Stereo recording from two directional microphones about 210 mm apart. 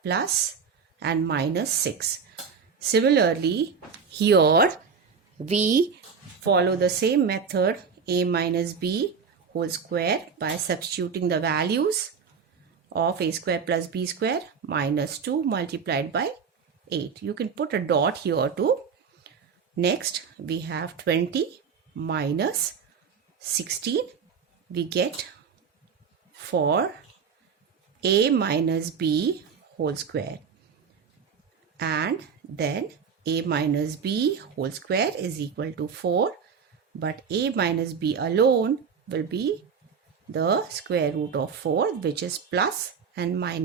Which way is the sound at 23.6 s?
50° right (ahead or behind).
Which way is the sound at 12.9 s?
50° right (ahead or behind).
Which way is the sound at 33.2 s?
50° right (ahead or behind).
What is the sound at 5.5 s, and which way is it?
Speech, 40° right (ahead or behind).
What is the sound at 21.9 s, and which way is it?
A woman's voice, 50° right (ahead or behind).